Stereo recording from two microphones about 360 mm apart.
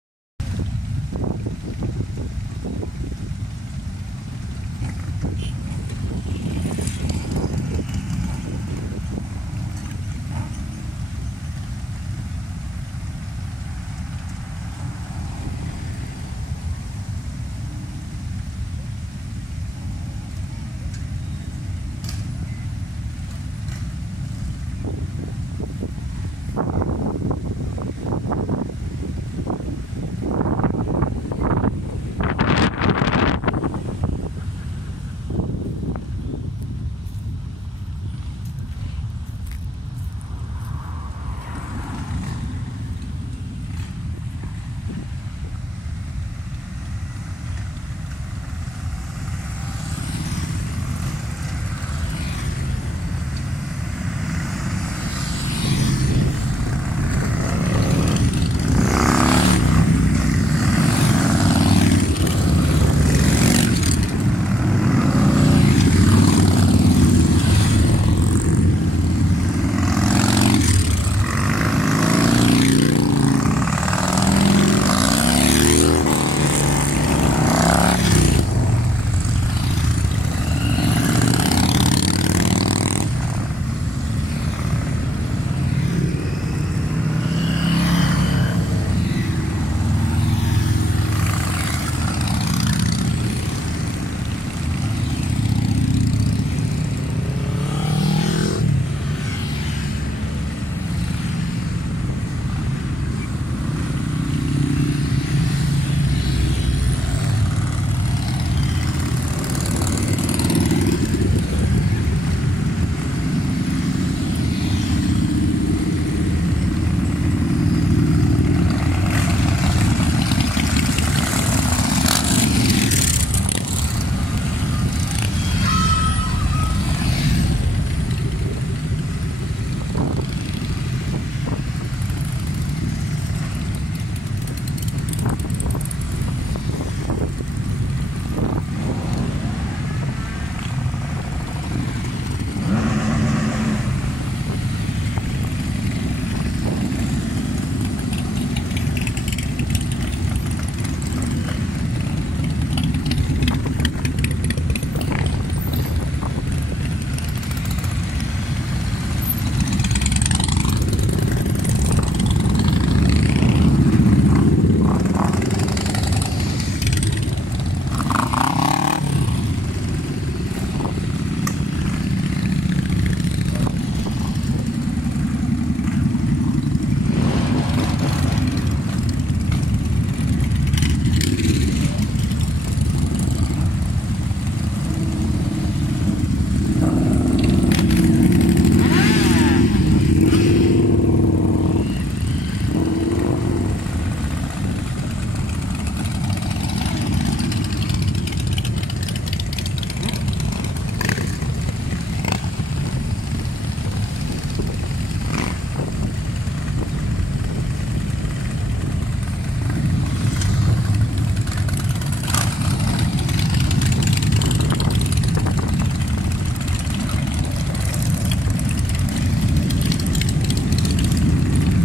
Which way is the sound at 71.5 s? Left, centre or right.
Centre.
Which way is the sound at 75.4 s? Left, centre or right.
Left.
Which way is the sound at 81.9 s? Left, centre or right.
Left.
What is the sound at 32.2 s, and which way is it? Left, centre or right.
Wind noise, left.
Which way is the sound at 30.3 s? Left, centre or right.
Right.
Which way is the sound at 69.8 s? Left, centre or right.
Centre.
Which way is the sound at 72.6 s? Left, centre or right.
Left.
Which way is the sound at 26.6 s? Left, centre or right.
Right.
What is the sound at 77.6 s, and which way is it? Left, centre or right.
Vehicle, centre.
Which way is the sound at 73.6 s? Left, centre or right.
Centre.